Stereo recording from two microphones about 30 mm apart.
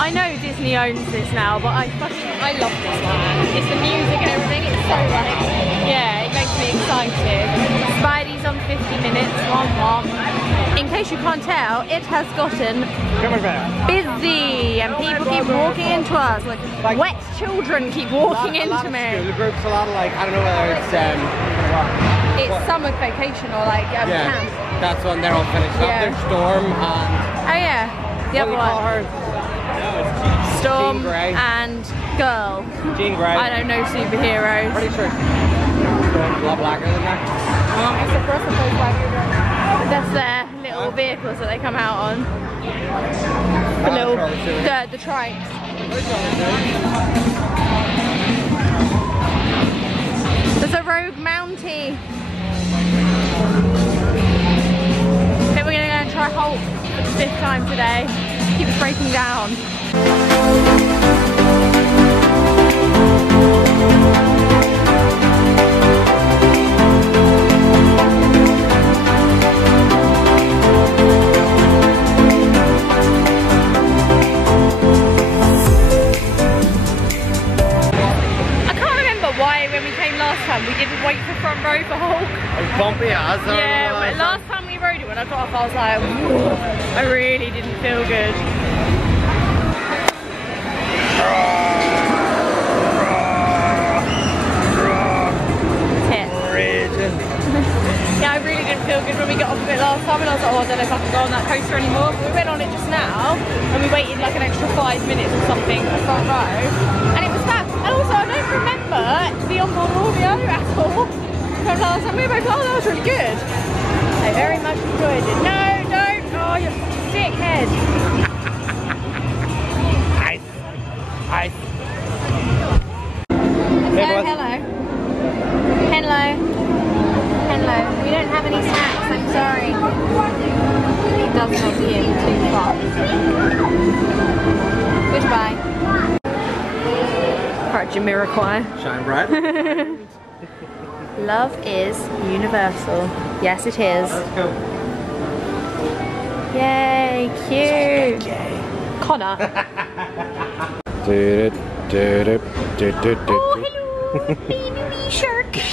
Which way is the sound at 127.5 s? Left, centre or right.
Centre.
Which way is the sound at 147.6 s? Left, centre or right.
Centre.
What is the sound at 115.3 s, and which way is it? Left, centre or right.
Vehicle, centre.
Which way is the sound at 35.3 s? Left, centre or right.
Centre.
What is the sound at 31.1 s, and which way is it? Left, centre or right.
Speech, right.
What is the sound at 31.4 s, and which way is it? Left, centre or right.
Speech, centre.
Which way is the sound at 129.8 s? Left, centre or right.
Centre.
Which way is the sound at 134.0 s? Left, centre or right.
Centre.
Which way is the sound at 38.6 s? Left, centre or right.
Left.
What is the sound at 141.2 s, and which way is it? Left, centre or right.
A woman's voice, centre.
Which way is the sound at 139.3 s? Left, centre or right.
Right.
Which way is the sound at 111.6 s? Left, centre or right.
Centre.